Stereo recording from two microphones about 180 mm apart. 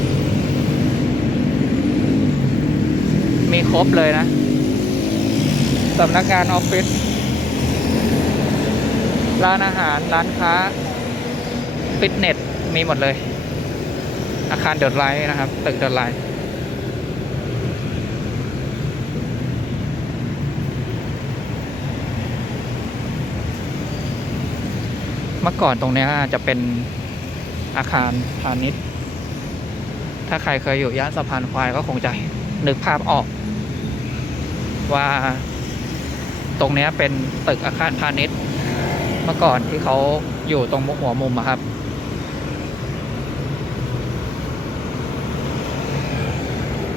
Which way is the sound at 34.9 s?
10° right (ahead or behind).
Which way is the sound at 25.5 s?
15° right (ahead or behind).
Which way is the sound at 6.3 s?
5° right (ahead or behind).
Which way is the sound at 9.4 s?
25° right (ahead or behind).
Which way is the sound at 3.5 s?
20° right (ahead or behind).